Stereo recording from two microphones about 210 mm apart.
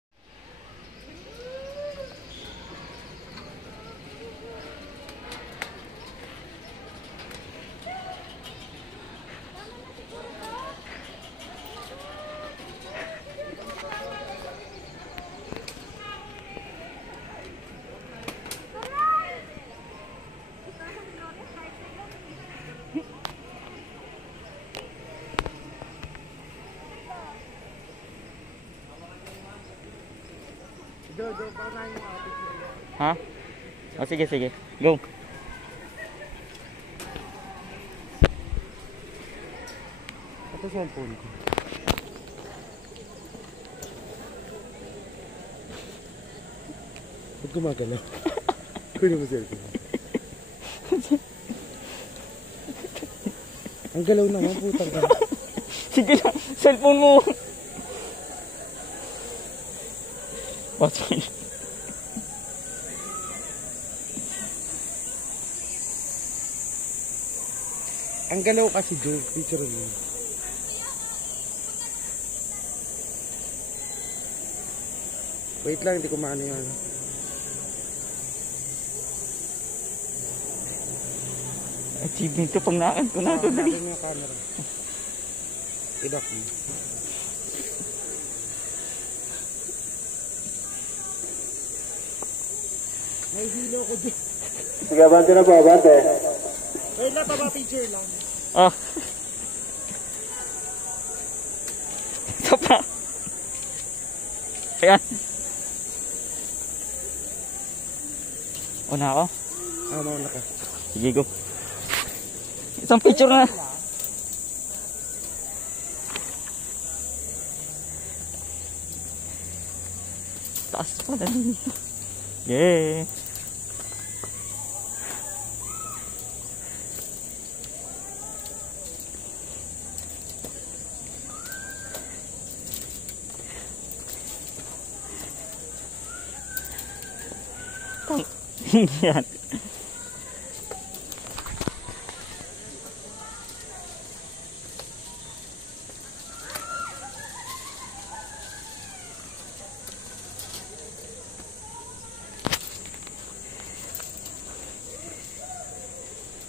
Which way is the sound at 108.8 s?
10° left (ahead or behind).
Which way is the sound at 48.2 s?
10° left (ahead or behind).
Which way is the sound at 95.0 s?
50° left (ahead or behind).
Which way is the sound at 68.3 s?
45° right (ahead or behind).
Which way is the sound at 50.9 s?
15° left (ahead or behind).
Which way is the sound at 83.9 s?
30° left (ahead or behind).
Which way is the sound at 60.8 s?
25° left (ahead or behind).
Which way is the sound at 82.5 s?
Centre (ahead or behind).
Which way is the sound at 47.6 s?
20° left (ahead or behind).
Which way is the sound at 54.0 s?
25° left (ahead or behind).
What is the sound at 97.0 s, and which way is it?
Speech, 30° left (ahead or behind).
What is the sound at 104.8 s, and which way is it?
Speech, 10° left (ahead or behind).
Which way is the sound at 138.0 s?
5° left (ahead or behind).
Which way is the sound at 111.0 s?
5° right (ahead or behind).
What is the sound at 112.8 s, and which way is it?
Speech, 20° left (ahead or behind).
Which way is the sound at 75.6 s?
15° left (ahead or behind).